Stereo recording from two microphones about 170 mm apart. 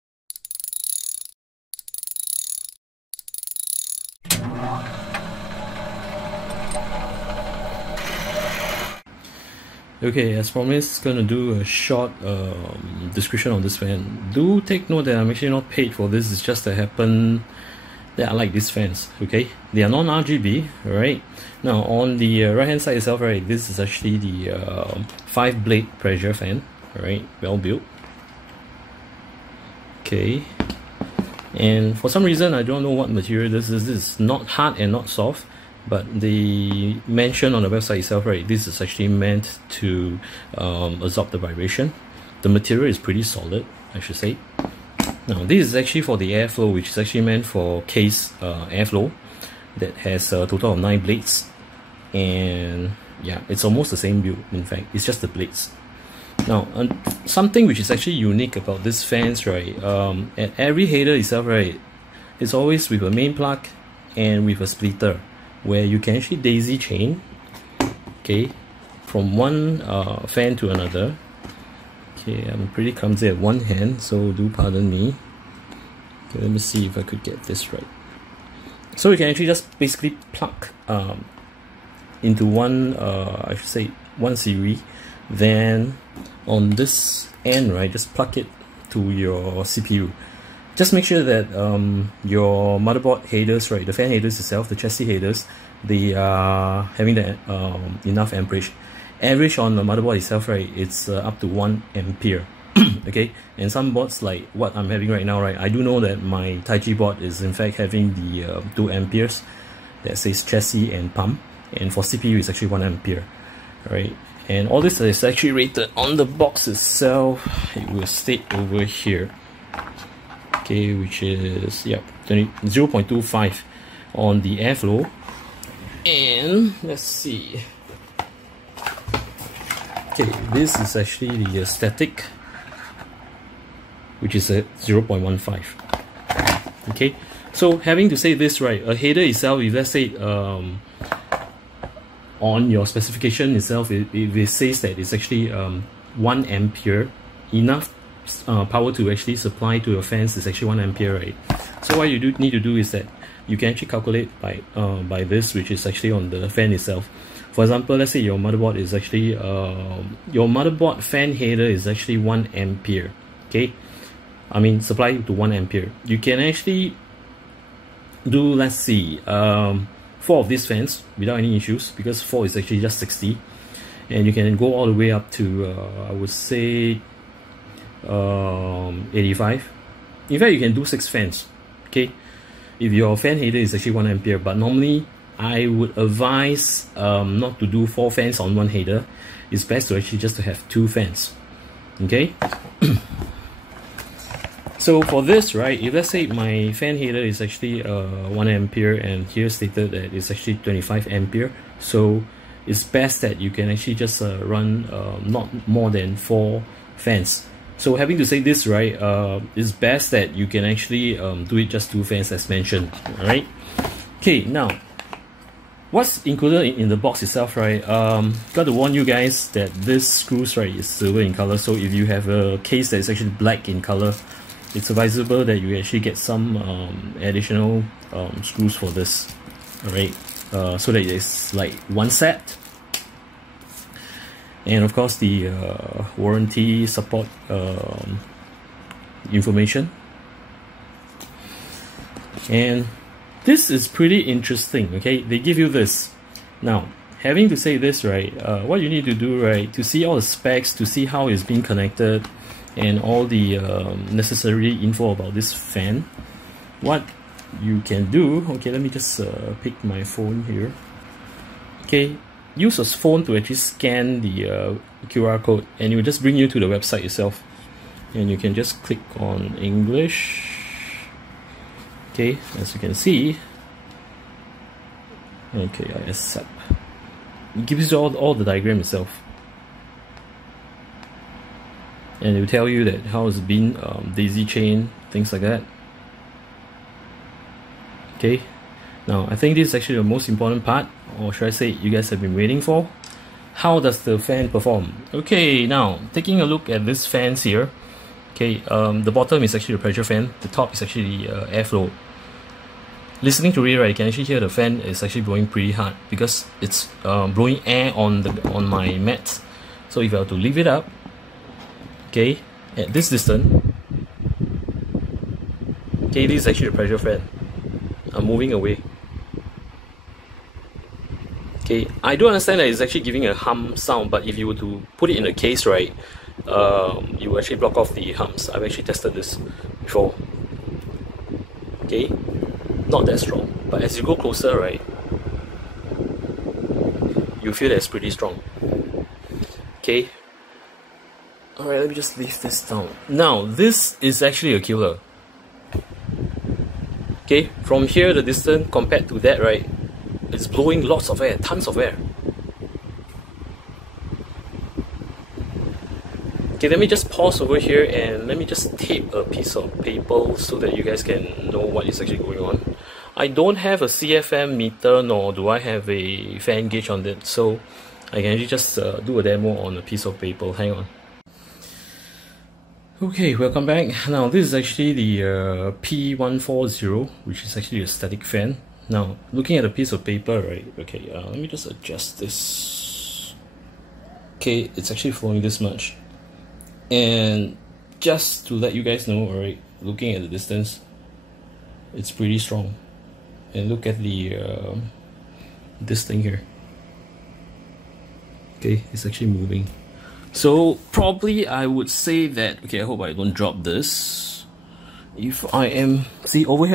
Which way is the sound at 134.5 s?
10° right (ahead or behind).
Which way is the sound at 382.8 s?
Centre (ahead or behind).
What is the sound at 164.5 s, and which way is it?
Speech, 10° right (ahead or behind).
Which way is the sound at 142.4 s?
10° right (ahead or behind).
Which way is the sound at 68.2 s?
10° right (ahead or behind).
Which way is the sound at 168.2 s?
10° right (ahead or behind).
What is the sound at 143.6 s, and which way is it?
Speech, 10° right (ahead or behind).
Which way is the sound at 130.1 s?
20° right (ahead or behind).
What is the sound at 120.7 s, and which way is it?
Speech, 5° right (ahead or behind).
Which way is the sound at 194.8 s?
10° right (ahead or behind).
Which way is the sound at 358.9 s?
5° right (ahead or behind).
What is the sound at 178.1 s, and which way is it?
Speech, 10° right (ahead or behind).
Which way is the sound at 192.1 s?
10° right (ahead or behind).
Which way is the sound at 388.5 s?
5° right (ahead or behind).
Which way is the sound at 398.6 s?
Centre (ahead or behind).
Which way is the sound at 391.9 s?
Centre (ahead or behind).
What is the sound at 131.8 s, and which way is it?
Speech, centre (ahead or behind).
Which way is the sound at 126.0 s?
25° left (ahead or behind).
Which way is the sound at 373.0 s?
5° right (ahead or behind).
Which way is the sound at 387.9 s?
5° right (ahead or behind).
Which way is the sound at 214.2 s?
15° right (ahead or behind).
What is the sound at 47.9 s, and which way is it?
Speech, 10° right (ahead or behind).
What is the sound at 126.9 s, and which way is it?
Speech, 10° left (ahead or behind).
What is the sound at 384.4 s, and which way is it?
Speech, 5° right (ahead or behind).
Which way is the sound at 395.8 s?
Centre (ahead or behind).